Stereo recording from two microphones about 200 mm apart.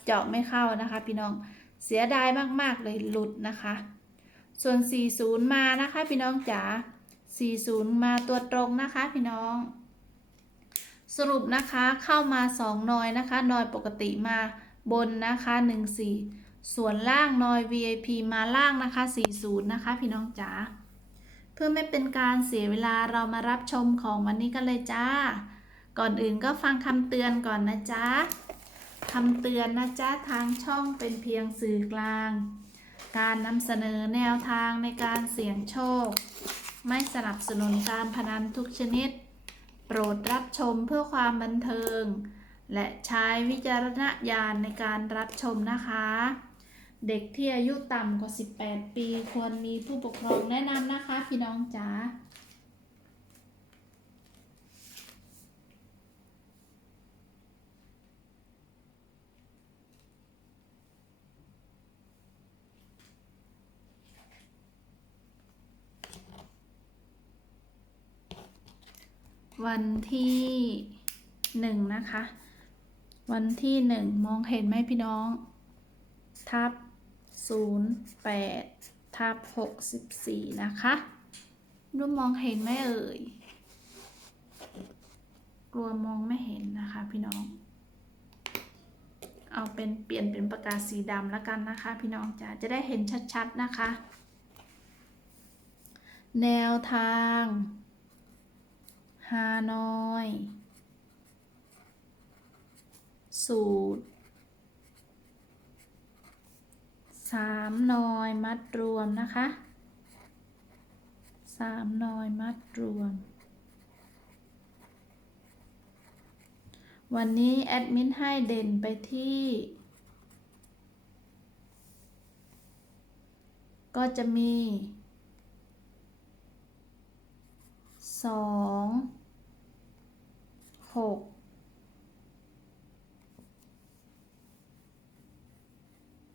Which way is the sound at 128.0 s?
15° left (ahead or behind).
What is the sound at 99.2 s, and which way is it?
A woman's voice, 15° left (ahead or behind).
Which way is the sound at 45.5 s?
10° right (ahead or behind).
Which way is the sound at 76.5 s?
10° left (ahead or behind).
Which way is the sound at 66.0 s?
35° left (ahead or behind).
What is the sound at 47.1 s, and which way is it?
A woman's voice, 10° left (ahead or behind).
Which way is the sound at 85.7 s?
5° right (ahead or behind).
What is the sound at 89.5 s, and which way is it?
A woman's voice, 5° right (ahead or behind).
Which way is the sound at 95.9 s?
15° left (ahead or behind).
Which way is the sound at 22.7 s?
5° right (ahead or behind).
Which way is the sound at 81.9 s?
20° right (ahead or behind).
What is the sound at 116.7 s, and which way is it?
A woman's voice, 10° left (ahead or behind).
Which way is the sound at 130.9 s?
15° left (ahead or behind).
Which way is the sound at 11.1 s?
5° left (ahead or behind).